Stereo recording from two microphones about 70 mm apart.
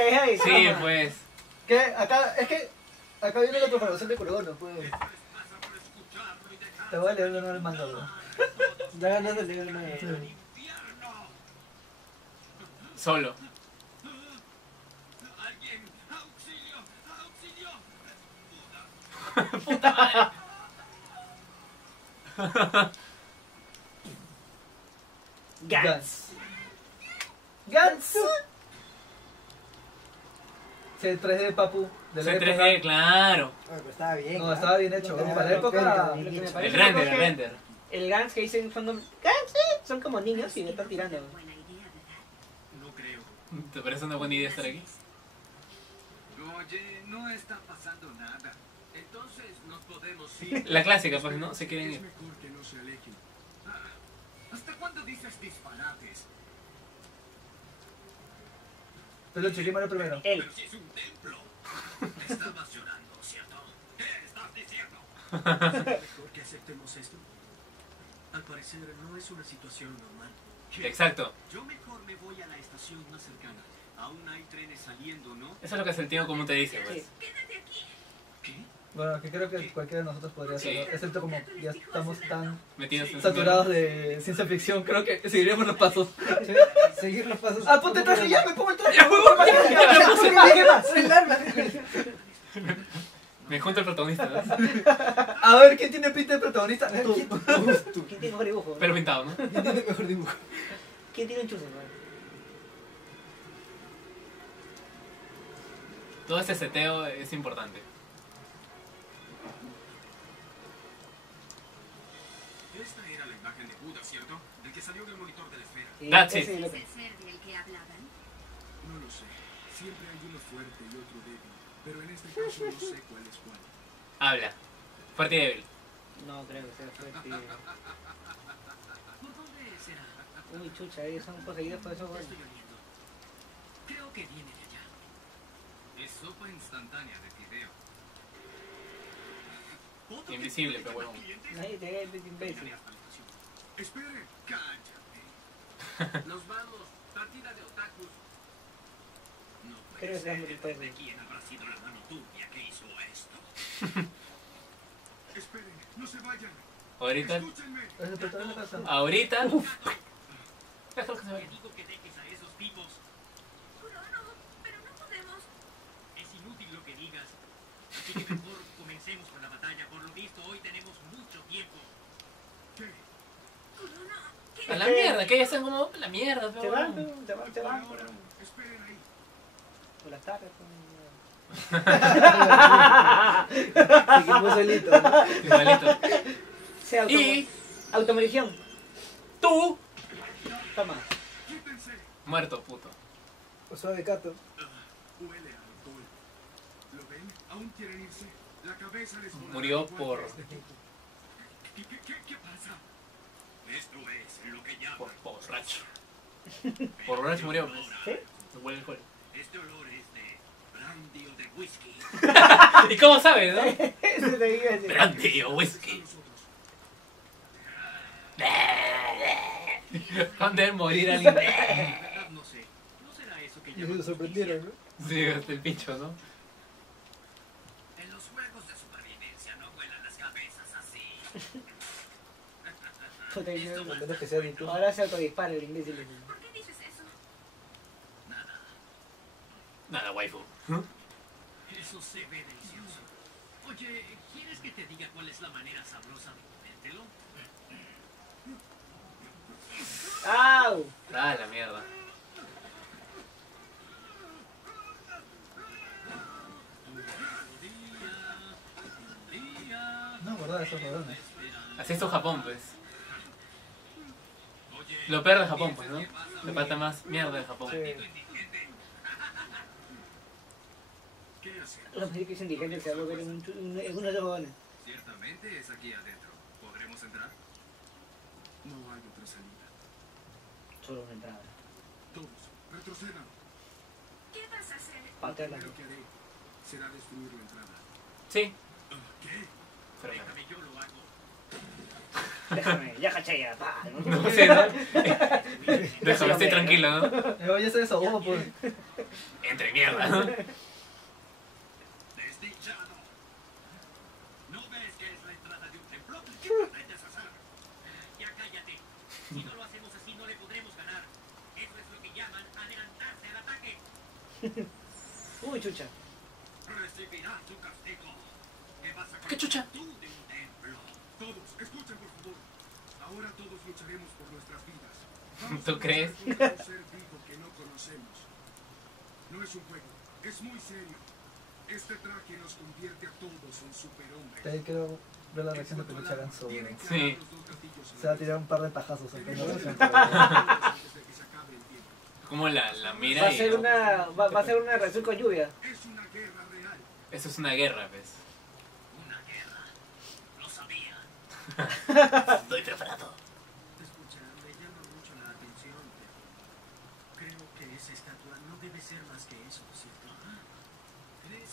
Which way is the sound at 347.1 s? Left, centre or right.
Centre.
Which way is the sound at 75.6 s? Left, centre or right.
Centre.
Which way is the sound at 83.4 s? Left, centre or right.
Left.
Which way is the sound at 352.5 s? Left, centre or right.
Centre.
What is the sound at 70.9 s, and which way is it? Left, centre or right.
Speech, centre.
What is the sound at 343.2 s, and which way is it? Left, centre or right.
Speech, centre.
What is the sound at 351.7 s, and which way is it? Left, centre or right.
Speech, centre.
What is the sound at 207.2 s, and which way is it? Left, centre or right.
A man's voice, centre.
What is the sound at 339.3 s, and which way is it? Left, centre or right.
Chuckle, centre.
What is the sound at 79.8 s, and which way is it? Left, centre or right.
Speech, centre.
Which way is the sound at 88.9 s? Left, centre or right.
Centre.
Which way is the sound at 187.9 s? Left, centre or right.
Centre.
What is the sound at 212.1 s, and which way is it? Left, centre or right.
A man's voice, centre.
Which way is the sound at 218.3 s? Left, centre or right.
Centre.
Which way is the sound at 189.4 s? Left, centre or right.
Centre.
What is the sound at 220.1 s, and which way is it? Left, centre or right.
A man's voice, centre.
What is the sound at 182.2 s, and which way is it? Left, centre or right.
Speech, centre.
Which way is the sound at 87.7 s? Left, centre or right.
Centre.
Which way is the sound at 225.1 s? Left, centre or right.
Centre.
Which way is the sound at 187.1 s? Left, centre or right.
Centre.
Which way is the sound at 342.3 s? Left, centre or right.
Centre.